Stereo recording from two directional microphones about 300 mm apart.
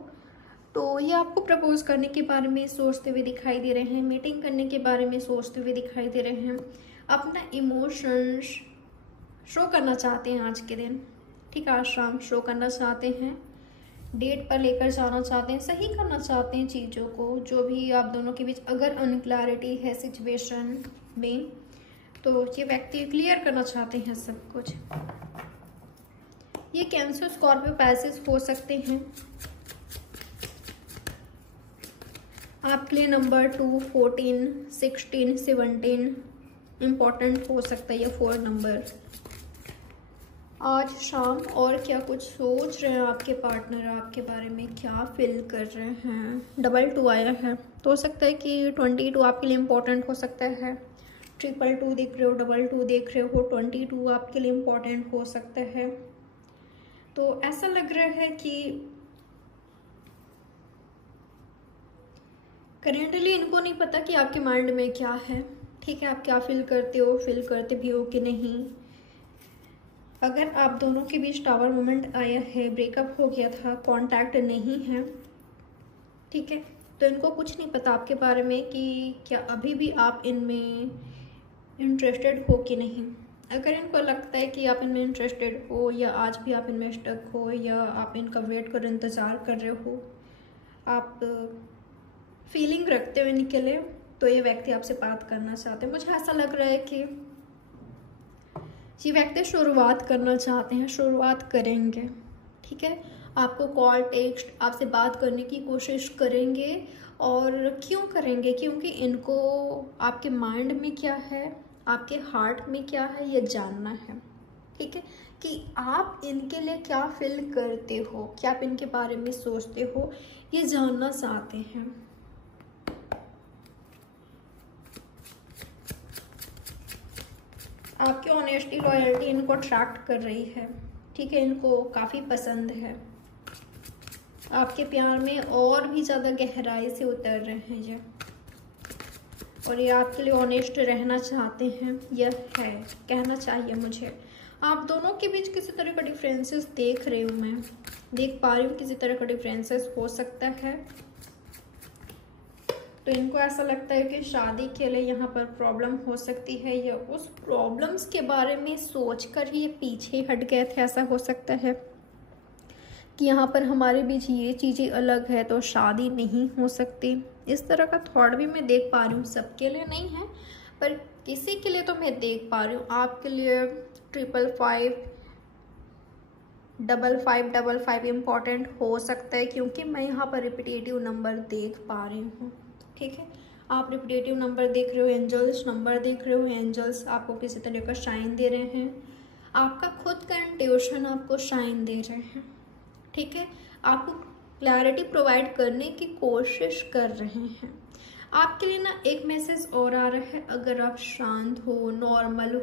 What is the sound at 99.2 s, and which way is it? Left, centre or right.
A woman's voice, left.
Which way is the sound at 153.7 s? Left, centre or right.
Left.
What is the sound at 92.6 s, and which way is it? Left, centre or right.
A woman's voice, left.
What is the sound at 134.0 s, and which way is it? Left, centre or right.
Shuffling cards, left.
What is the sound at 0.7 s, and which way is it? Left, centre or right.
A woman's voice, centre.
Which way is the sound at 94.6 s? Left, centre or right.
Left.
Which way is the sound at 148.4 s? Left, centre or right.
Left.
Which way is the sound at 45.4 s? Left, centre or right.
Centre.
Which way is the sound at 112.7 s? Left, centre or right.
Centre.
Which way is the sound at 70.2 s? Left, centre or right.
Left.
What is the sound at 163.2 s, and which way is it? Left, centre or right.
A woman's voice, centre.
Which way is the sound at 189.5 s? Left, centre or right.
Centre.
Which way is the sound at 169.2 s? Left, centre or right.
Centre.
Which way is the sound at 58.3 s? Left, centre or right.
Left.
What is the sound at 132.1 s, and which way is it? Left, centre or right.
A woman's voice, left.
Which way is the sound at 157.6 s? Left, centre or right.
Centre.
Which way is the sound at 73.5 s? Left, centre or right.
Left.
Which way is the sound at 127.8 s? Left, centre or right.
Left.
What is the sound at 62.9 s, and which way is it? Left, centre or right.
A woman's voice, left.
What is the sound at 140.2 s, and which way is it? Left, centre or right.
A woman's voice, left.